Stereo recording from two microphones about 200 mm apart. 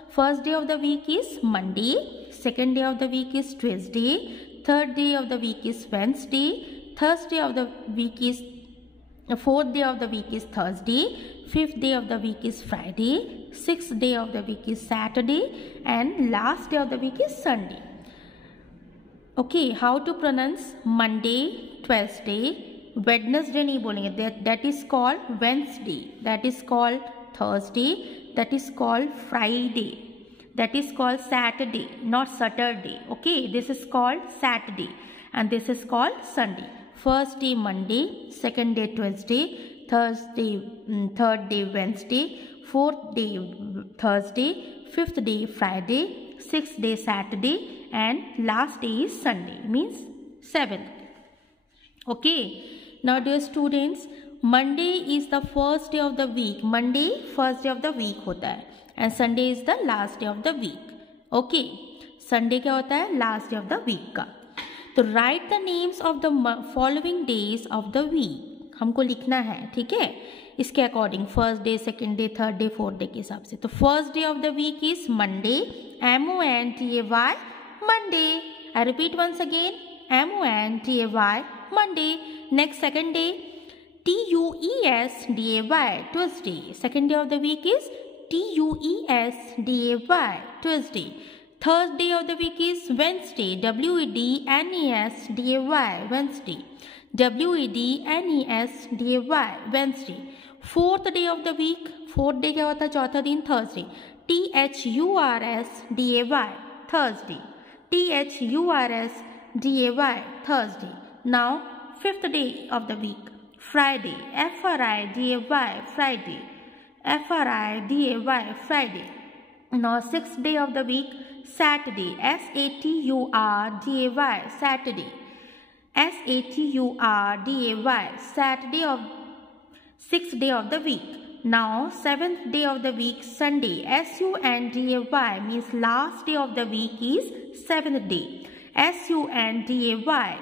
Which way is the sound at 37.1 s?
25° left (ahead or behind).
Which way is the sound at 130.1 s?
10° left (ahead or behind).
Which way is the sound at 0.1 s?
20° left (ahead or behind).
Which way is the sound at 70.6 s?
25° left (ahead or behind).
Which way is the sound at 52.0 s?
5° left (ahead or behind).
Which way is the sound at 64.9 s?
30° left (ahead or behind).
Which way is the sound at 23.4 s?
10° left (ahead or behind).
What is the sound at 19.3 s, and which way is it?
A woman's voice, 25° left (ahead or behind).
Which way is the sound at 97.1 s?
30° left (ahead or behind).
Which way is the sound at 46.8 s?
10° left (ahead or behind).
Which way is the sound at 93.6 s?
25° left (ahead or behind).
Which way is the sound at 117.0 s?
10° left (ahead or behind).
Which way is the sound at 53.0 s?
30° left (ahead or behind).